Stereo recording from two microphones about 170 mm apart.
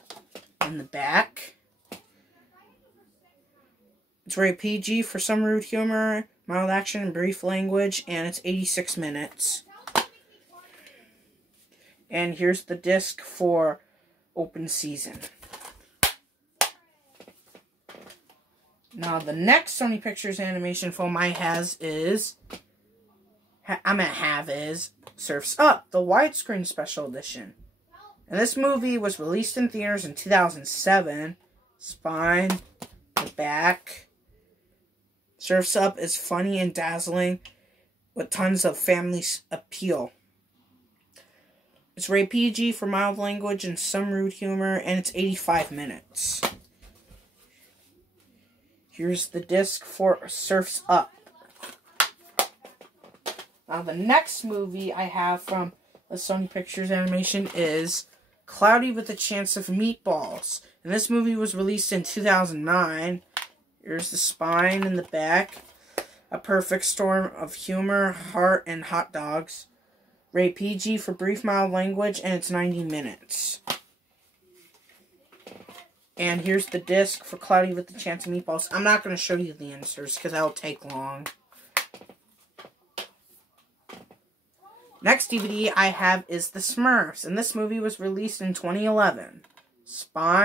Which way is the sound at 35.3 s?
Centre (ahead or behind).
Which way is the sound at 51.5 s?
10° right (ahead or behind).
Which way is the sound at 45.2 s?
Centre (ahead or behind).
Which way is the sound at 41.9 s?
Centre (ahead or behind).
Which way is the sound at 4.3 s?
Centre (ahead or behind).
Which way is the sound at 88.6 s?
10° right (ahead or behind).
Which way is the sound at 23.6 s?
15° right (ahead or behind).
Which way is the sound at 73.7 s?
20° right (ahead or behind).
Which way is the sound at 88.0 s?
5° left (ahead or behind).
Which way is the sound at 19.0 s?
20° right (ahead or behind).